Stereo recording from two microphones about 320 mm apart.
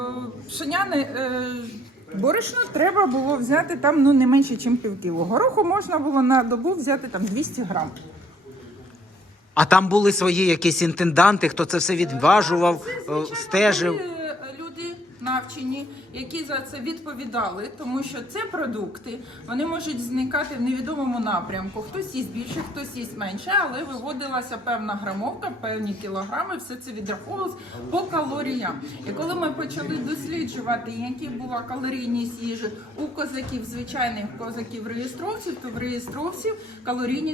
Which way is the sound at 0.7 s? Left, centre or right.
Centre.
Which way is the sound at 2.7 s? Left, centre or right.
Centre.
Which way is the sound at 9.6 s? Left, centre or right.
Centre.